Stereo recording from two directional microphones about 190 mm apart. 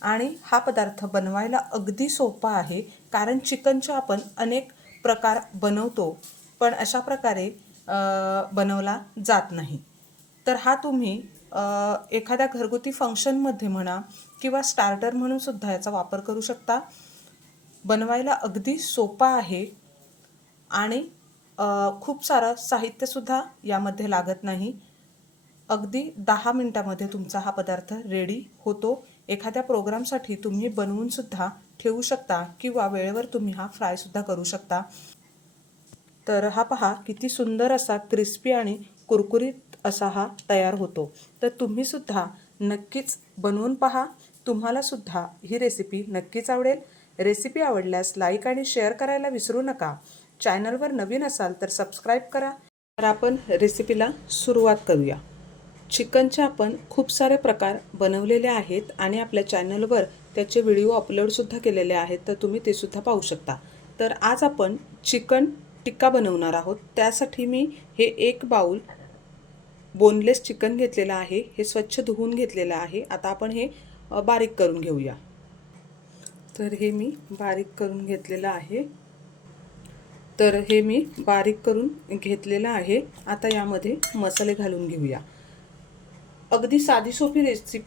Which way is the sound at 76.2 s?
45° left (ahead or behind).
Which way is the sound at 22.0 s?
20° left (ahead or behind).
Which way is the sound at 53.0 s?
35° left (ahead or behind).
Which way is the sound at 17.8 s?
20° left (ahead or behind).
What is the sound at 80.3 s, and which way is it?
Speech, 45° left (ahead or behind).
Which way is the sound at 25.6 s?
15° left (ahead or behind).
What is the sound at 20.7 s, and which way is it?
A woman's voice, 20° left (ahead or behind).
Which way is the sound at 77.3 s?
45° left (ahead or behind).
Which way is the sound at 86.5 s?
45° left (ahead or behind).